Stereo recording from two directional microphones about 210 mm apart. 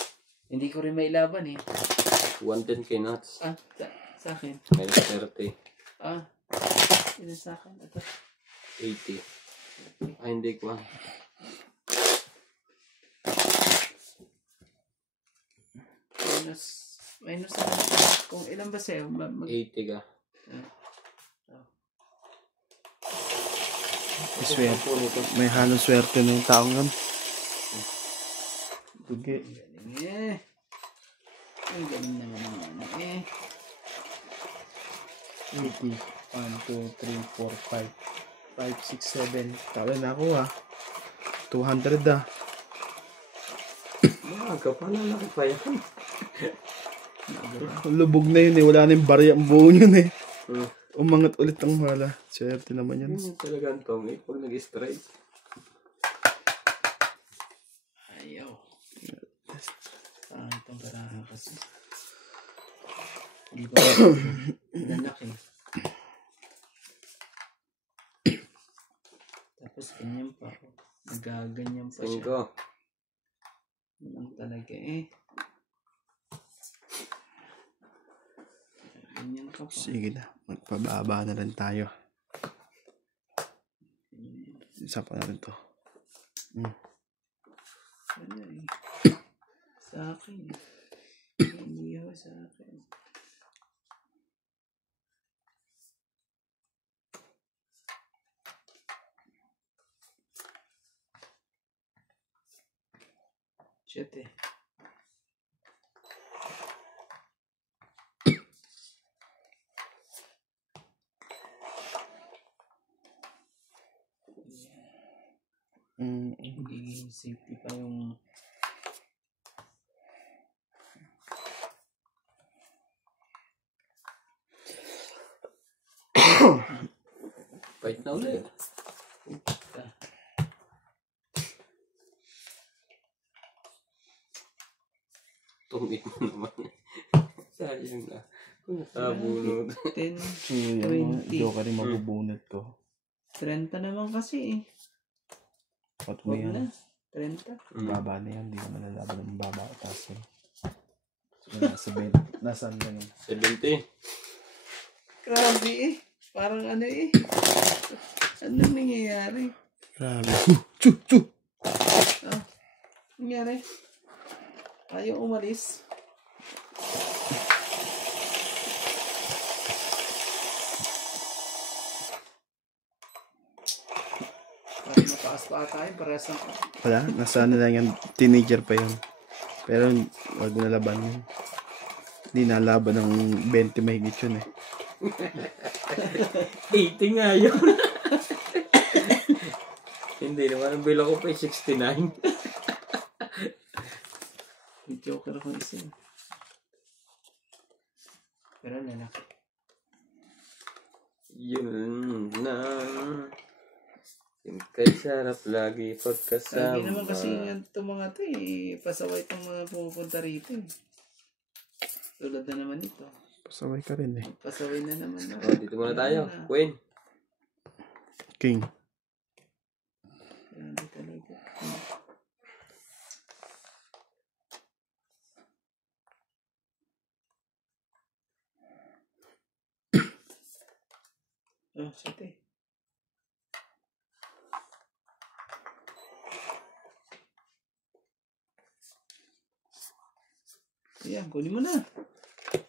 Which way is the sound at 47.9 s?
50° right (ahead or behind).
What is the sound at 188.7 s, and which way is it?
Cough, 35° left (ahead or behind).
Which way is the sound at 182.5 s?
60° right (ahead or behind).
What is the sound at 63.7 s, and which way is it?
Speech, 50° right (ahead or behind).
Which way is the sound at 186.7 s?
15° right (ahead or behind).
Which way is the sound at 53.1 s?
20° right (ahead or behind).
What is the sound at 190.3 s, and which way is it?
Speech, 15° right (ahead or behind).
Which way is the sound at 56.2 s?
15° left (ahead or behind).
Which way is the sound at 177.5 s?
60° right (ahead or behind).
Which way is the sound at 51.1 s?
50° right (ahead or behind).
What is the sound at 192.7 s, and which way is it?
Cough, 15° right (ahead or behind).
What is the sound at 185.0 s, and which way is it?
Speech, 15° right (ahead or behind).